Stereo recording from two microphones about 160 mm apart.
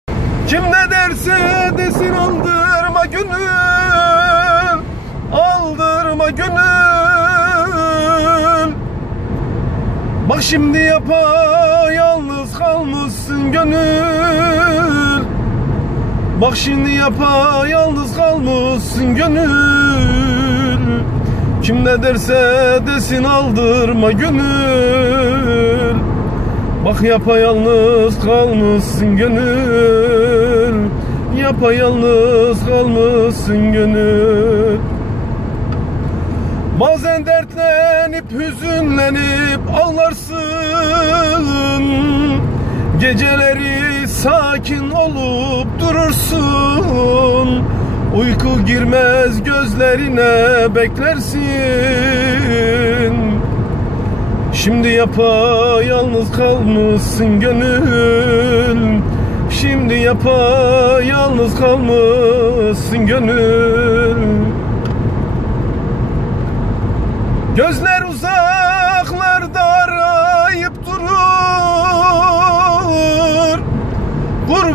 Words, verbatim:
Kim ne derse desin aldırma gönül, aldırma gönül. Bak şimdi yapayalnız kalmışsın gönül. Bak şimdi yapayalnız kalmışsın gönül. Kim ne derse desin aldırma gönül. Bak yapayalnız kalmışsın gönül. Yapayalnız kalmışsın gönül. Bazen dertlenip hüzünlenip ağlarsın. Geceleri sakin olup durursun. Uyku girmez gözlerine beklersin. Şimdi yapayalnız kalmışsın gönül. Şimdi yapayalnız kalmışsın gönül. Gözler uzaklarda arayıp durur.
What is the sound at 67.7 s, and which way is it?
Music, 15° left (ahead or behind).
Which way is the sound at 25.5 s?
10° left (ahead or behind).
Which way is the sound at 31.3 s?
15° left (ahead or behind).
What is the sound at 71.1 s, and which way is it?
Baby cry, 20° left (ahead or behind).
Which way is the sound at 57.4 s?
15° left (ahead or behind).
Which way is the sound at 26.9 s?
10° left (ahead or behind).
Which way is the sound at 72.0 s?
20° left (ahead or behind).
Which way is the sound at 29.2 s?
15° left (ahead or behind).